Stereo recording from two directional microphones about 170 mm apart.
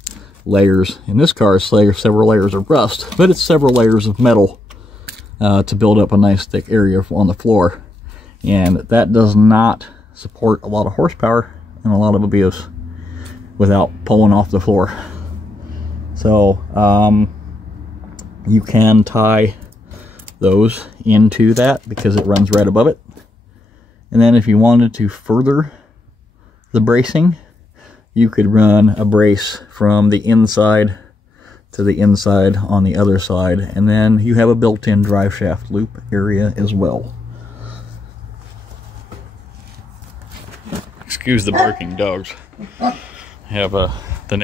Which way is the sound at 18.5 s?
20° right (ahead or behind).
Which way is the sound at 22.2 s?
5° right (ahead or behind).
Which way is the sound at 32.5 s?
5° left (ahead or behind).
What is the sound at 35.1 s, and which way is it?
Speech, centre (ahead or behind).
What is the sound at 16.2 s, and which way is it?
Speech, 25° right (ahead or behind).